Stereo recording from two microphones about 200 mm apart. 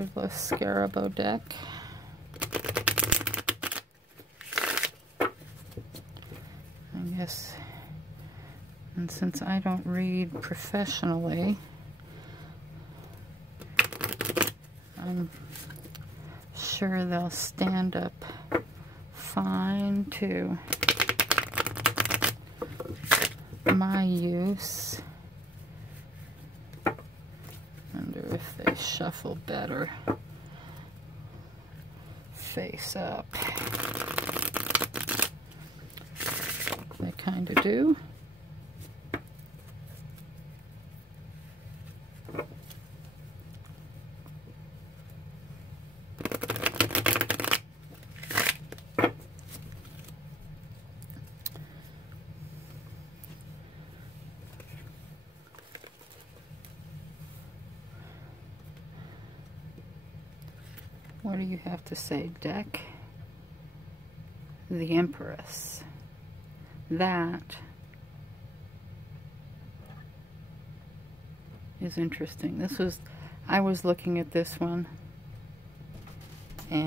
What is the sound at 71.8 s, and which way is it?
A woman's voice, 10° right (ahead or behind).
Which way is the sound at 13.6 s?
5° right (ahead or behind).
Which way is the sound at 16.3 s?
15° right (ahead or behind).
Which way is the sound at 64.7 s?
10° right (ahead or behind).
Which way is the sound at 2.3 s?
5° right (ahead or behind).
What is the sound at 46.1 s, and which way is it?
Shuffling cards, 5° right (ahead or behind).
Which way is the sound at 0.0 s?
15° right (ahead or behind).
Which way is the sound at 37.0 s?
20° right (ahead or behind).